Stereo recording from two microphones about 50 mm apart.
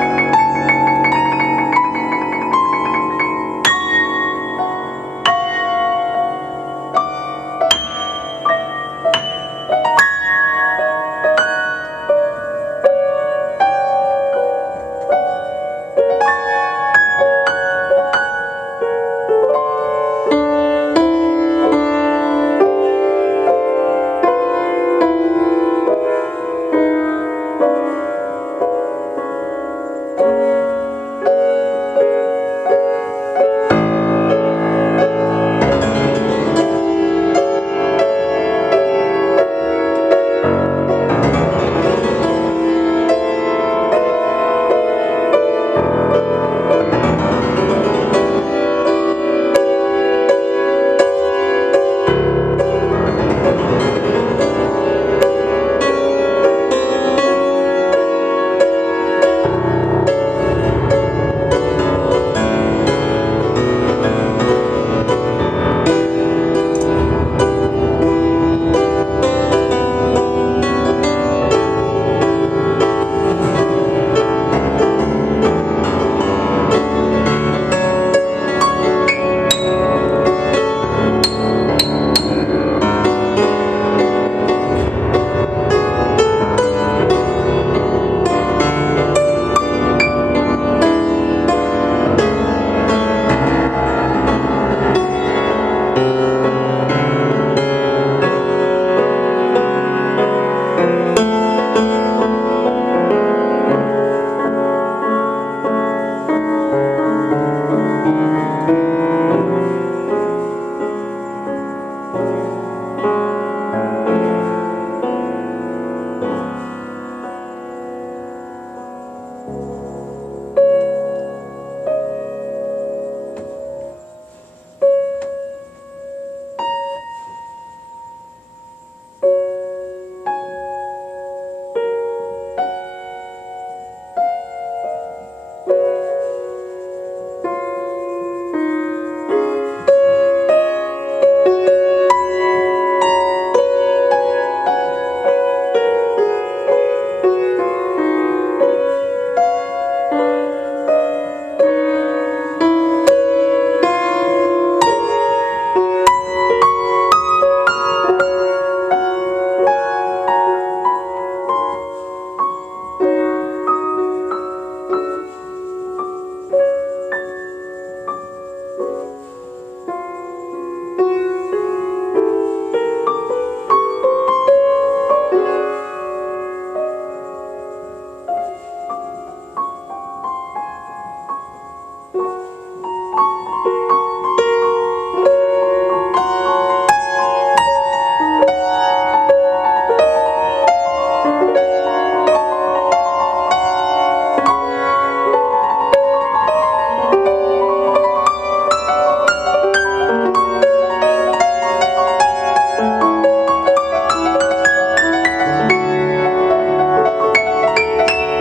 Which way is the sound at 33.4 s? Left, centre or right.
Centre.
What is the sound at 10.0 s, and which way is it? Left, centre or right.
Music, left.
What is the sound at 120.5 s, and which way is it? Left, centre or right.
Music, centre.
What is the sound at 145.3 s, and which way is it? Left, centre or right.
Music, left.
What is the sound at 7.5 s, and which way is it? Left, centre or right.
Music, centre.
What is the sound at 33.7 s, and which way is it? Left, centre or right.
Music, left.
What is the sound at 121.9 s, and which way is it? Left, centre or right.
Music, left.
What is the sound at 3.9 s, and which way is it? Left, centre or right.
Music, left.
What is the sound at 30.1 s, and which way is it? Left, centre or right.
Music, left.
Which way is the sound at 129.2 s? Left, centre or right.
Left.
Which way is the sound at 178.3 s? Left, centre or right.
Centre.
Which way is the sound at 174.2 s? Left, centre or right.
Centre.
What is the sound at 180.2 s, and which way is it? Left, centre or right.
Music, centre.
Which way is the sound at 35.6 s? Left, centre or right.
Left.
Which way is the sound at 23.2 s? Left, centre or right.
Left.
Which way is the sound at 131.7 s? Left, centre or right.
Left.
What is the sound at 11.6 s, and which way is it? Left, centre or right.
Music, centre.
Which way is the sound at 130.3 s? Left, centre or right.
Centre.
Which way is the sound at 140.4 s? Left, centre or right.
Left.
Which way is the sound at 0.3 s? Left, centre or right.
Centre.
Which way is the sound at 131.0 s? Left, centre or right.
Centre.